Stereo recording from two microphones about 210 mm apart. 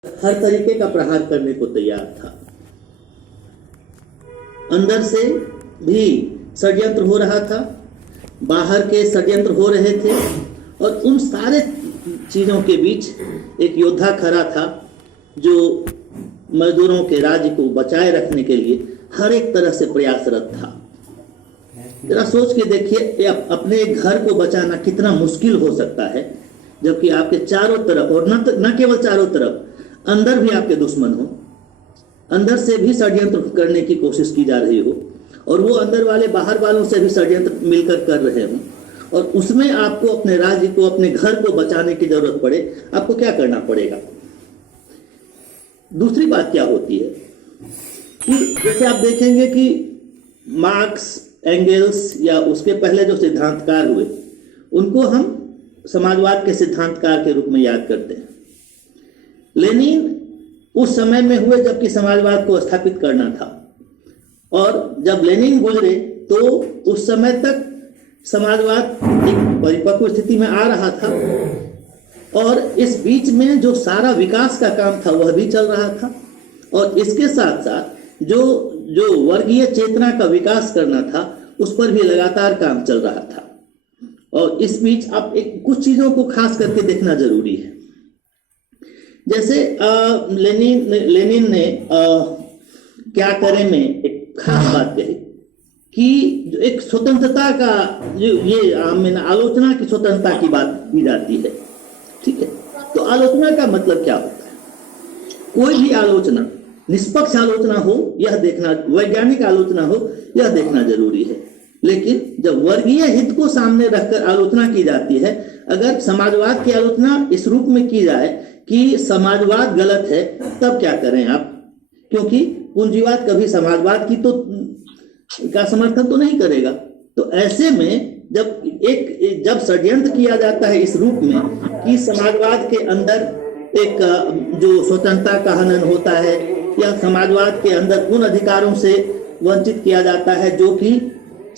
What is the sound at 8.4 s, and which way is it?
A man's voice, 45° right (ahead or behind).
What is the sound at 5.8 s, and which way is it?
A man's voice, 45° right (ahead or behind).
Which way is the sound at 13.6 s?
40° right (ahead or behind).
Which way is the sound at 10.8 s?
45° right (ahead or behind).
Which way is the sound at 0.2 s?
35° right (ahead or behind).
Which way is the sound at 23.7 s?
40° right (ahead or behind).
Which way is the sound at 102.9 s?
40° right (ahead or behind).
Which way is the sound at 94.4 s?
40° right (ahead or behind).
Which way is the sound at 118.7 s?
40° right (ahead or behind).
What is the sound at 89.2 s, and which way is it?
A man's voice, 40° right (ahead or behind).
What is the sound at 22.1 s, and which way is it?
Speech, 40° right (ahead or behind).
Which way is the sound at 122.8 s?
40° right (ahead or behind).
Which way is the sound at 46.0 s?
40° right (ahead or behind).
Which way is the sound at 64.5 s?
40° right (ahead or behind).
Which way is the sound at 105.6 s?
40° right (ahead or behind).